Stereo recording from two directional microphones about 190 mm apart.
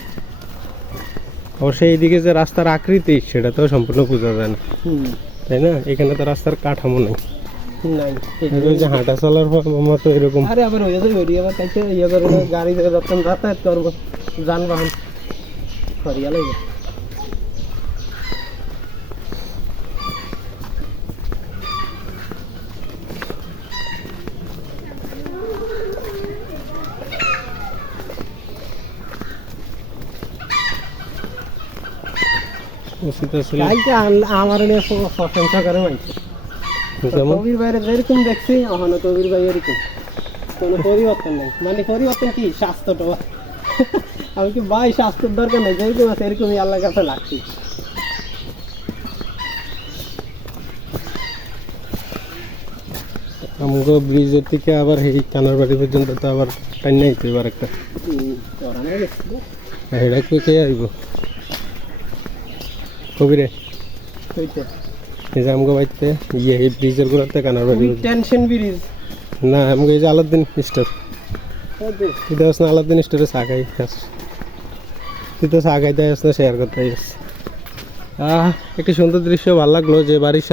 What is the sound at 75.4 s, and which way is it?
Speech, 15° right (ahead or behind).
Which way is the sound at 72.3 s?
20° right (ahead or behind).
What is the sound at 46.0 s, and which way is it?
Speech, 15° left (ahead or behind).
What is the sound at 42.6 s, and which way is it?
Speech, 35° left (ahead or behind).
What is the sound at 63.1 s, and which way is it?
Speech, 15° right (ahead or behind).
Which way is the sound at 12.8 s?
Centre (ahead or behind).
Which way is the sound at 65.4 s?
15° right (ahead or behind).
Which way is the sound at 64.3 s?
Centre (ahead or behind).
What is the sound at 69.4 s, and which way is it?
Speech, 15° right (ahead or behind).